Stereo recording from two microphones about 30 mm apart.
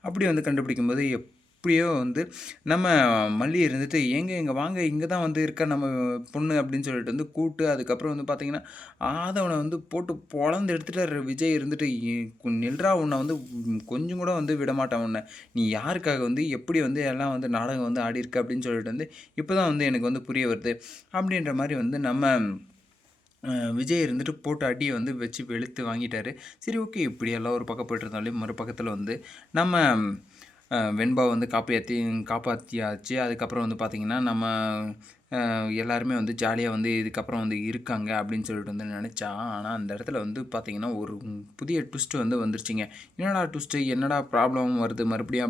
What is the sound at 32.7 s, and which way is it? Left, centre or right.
Speech, right.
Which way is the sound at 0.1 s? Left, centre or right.
Right.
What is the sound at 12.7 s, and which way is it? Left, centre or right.
Speech, centre.